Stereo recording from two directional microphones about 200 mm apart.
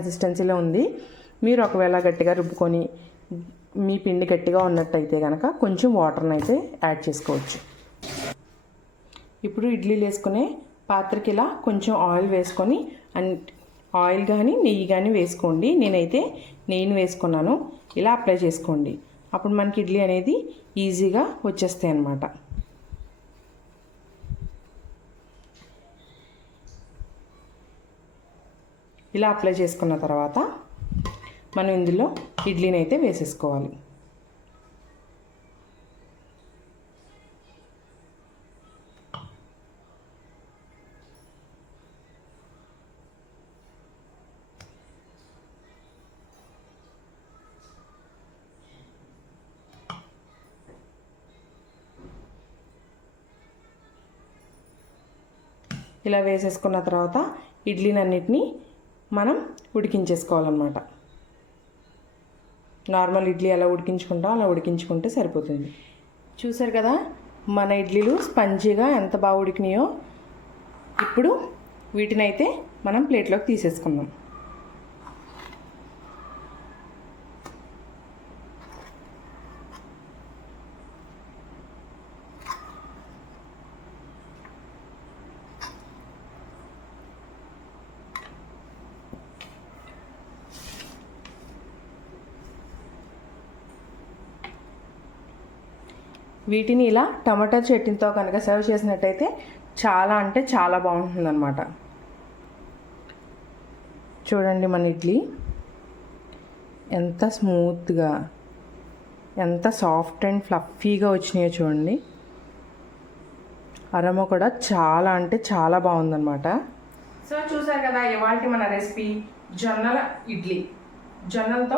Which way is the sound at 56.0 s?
35° left (ahead or behind).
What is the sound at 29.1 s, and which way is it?
A woman's voice, 35° left (ahead or behind).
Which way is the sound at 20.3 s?
35° left (ahead or behind).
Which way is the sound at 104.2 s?
15° left (ahead or behind).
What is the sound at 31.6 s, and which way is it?
A woman's voice, 35° left (ahead or behind).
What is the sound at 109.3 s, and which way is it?
A woman's voice, 15° left (ahead or behind).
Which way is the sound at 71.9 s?
40° left (ahead or behind).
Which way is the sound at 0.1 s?
15° left (ahead or behind).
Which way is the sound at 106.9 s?
15° left (ahead or behind).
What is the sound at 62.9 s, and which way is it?
A woman's voice, 35° left (ahead or behind).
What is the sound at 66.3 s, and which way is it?
A woman's voice, 35° left (ahead or behind).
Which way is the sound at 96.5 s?
30° left (ahead or behind).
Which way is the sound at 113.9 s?
10° left (ahead or behind).